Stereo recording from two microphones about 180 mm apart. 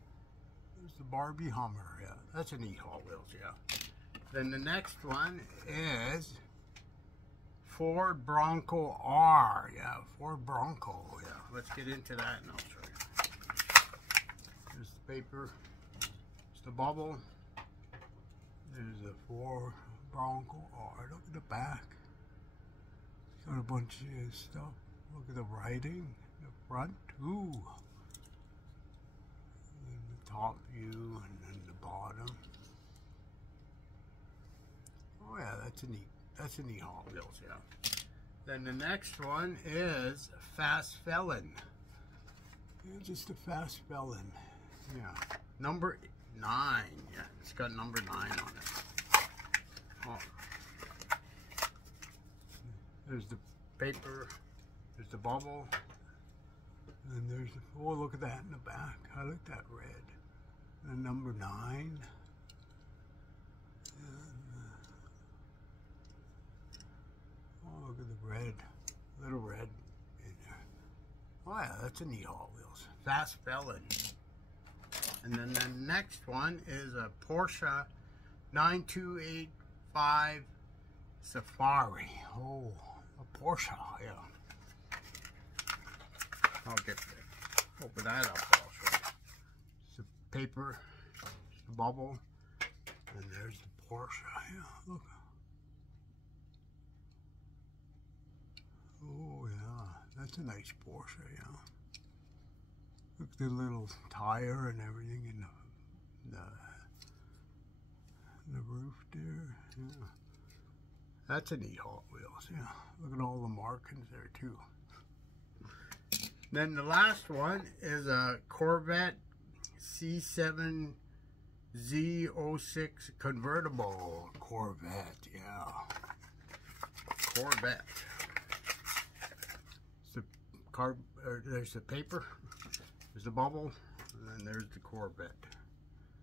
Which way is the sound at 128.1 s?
10° right (ahead or behind).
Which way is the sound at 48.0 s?
5° right (ahead or behind).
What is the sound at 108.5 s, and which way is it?
Speech, centre (ahead or behind).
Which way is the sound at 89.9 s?
Centre (ahead or behind).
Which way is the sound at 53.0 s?
Centre (ahead or behind).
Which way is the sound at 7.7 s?
5° right (ahead or behind).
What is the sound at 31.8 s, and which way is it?
Speech, centre (ahead or behind).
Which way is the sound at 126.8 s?
5° right (ahead or behind).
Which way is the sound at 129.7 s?
Centre (ahead or behind).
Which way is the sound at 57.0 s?
Centre (ahead or behind).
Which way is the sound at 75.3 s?
5° right (ahead or behind).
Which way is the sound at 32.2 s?
20° right (ahead or behind).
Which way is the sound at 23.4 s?
Centre (ahead or behind).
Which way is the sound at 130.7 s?
Centre (ahead or behind).